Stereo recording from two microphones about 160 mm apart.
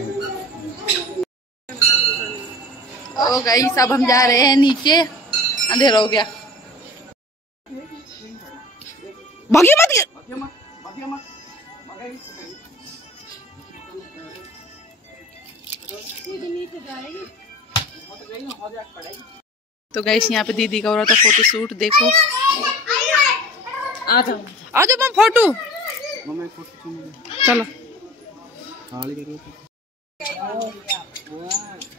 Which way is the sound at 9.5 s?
15° left (ahead or behind).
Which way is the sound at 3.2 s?
25° left (ahead or behind).